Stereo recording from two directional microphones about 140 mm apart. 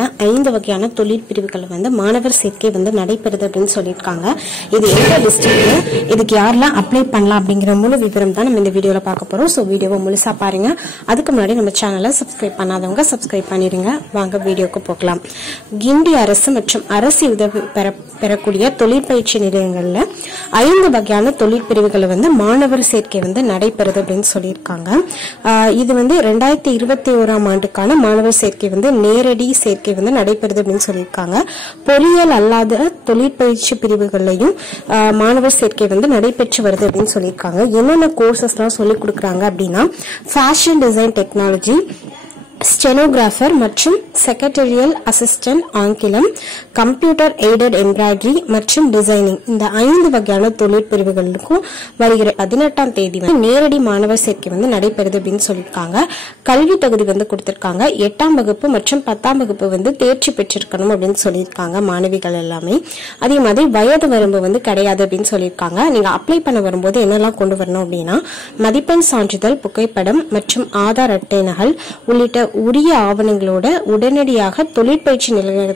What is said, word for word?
ஐந்து வகையான தொழில் பிரிவுகள் வந்து மாணவர் சேர்க்கை வந்து நடைபெறுது அப்படின்னு சொல்லியிருக்காங்க. இது எந்த டிஸ்ட்ரிக்ட், இதுக்கு யாரெல்லாம் அப்ளை பண்ணலாம் அப்படிங்கிற முழு விவரம் தான் நம்ம இந்த வீடியோல பார்க்க போறோம். ஸோ வீடியோவை முழுசா பாருங்க. அதுக்கு முன்னாடி நம்ம சேனலை சப்ஸ்கிரைப் பண்ணாதவங்க சப்ஸ்கிரைப் பண்ணிடுங்க. வாங்க வீடியோக்கு போகலாம். கிண்டி அரசு மற்றும் அரசு உதவி பெற பெறக்கூடிய தொழிற்பயிற்சி நிலையங்கள்ல ஐந்து வகையான தொழில் பிரிவுகளை வந்து மாணவர் சேர்க்கை வந்து நடைபெறுது அப்படின்னு சொல்லியிருக்காங்க. இது வந்து ரெண்டாயிரத்தி இருபத்தி ஓராம் ஆண்டுக்கான மாணவர் சேர்க்கை வந்து நேரடி சேர்க்கை வந்து நடைபெறுது அப்படின்னு சொல்லியிருக்காங்க. பொறியியல் அல்லாத தொழிற்பயிற்சி பிரிவுகளையும் மாணவர் சேர்க்கை வந்து நடைபெற்று வருது அப்படின்னு சொல்லியிருக்காங்க. என்னென்ன கோர்சஸ் எல்லாம் சொல்லிக் கொடுக்குறாங்க அப்படின்னா ஃபேஷன் டிசைன் டெக்னாலஜி, ஸ்டெனோகிராஃபர் மற்றும் செக்ரட்டரியல் அசிஸ்டன்ட் ஆங்கிலம், கம்ப்யூட்டர் எய்டட் எம்ப்ராய்டரி மற்றும் டிசைனிங், இந்த ஐந்து வகையான தொழில் பிரிவுகளுக்கும் வருகிற பதினெட்டாம் தேதி வந்து நேரடி மாணவர் சேர்க்கை வந்து நடைபெறுது அப்படின்னு சொல்லியிருக்காங்க. கல்வி தகுதி வந்து கொடுத்திருக்காங்க. எட்டாம் வகுப்பு மற்றும் பத்தாம் வகுப்பு வந்து தேர்ச்சி பெற்றிருக்கணும் அப்படின்னு சொல்லியிருக்காங்க மாணவிகள் எல்லாமே. அதே மாதிரி வயது வரம்பு வந்து கிடையாது அப்படின்னு சொல்லியிருக்காங்க. நீங்க அப்ளை பண்ண வரும்போது என்னெல்லாம் கொண்டு வரணும் அப்படின்னா மதிப்பெண் சான்றிதழ், புகைப்படம் மற்றும் ஆதார் அட்டை நகல் உள்ளிட்ட உரிய ஆவணங்களோட உடனடியாக தொழிற்பயிற்சி நிலையத்தில்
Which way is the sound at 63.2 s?
5° left (ahead or behind).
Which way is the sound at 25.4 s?
15° left (ahead or behind).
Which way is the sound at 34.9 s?
10° left (ahead or behind).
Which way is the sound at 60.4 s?
10° left (ahead or behind).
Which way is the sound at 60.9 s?
20° left (ahead or behind).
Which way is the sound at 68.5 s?
Centre (ahead or behind).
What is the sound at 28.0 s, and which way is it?
A woman's voice, 10° left (ahead or behind).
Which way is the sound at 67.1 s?
25° left (ahead or behind).